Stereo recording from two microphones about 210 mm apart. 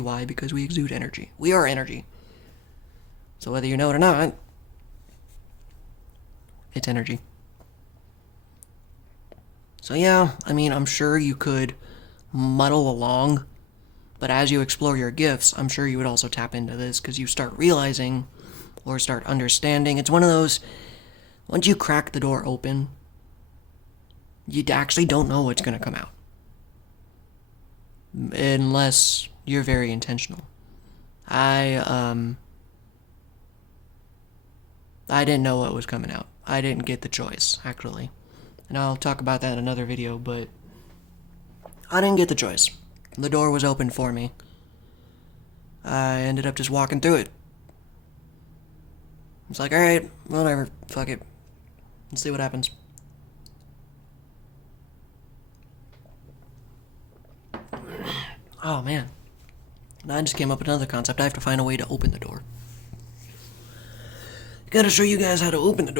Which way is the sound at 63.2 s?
45° left (ahead or behind).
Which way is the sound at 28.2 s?
50° left (ahead or behind).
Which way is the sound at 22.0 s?
45° left (ahead or behind).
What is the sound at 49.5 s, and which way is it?
Speech, 50° left (ahead or behind).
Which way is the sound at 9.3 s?
50° left (ahead or behind).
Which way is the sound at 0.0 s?
45° left (ahead or behind).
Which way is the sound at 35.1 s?
50° left (ahead or behind).